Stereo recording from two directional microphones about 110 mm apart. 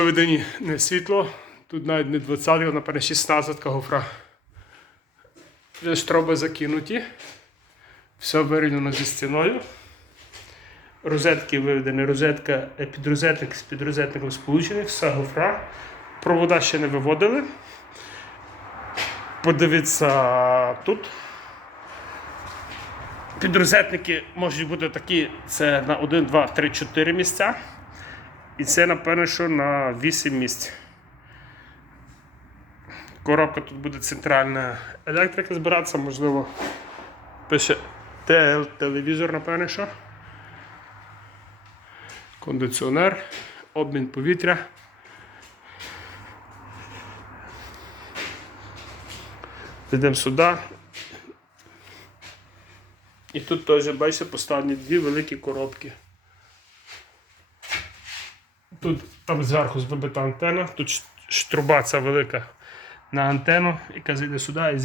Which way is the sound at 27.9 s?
30° right (ahead or behind).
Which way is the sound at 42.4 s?
10° left (ahead or behind).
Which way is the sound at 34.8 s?
45° right (ahead or behind).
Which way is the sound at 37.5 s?
55° right (ahead or behind).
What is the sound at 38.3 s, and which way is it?
Speech, 35° right (ahead or behind).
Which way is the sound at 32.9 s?
20° right (ahead or behind).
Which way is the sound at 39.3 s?
15° right (ahead or behind).